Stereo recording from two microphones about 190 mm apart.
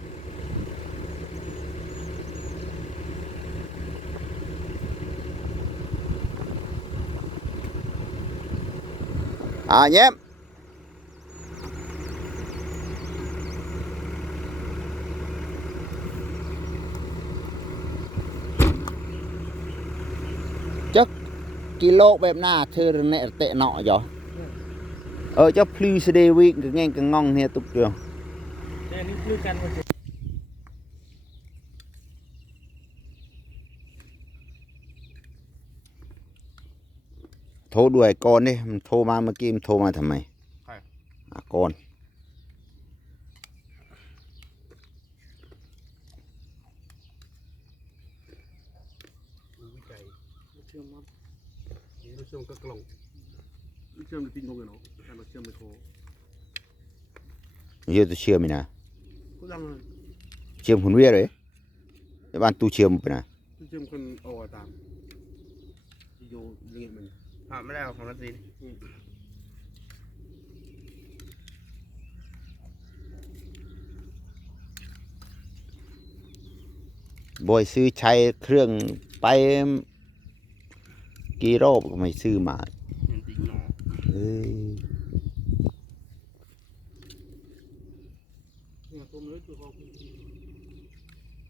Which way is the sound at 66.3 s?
30° left (ahead or behind).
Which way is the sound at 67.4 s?
Centre (ahead or behind).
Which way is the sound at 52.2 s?
10° left (ahead or behind).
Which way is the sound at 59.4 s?
20° left (ahead or behind).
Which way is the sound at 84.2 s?
15° left (ahead or behind).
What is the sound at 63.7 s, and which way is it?
A man's voice, 25° left (ahead or behind).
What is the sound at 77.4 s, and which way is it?
Speech, centre (ahead or behind).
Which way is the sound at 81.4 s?
Centre (ahead or behind).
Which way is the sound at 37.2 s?
5° left (ahead or behind).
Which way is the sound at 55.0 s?
Centre (ahead or behind).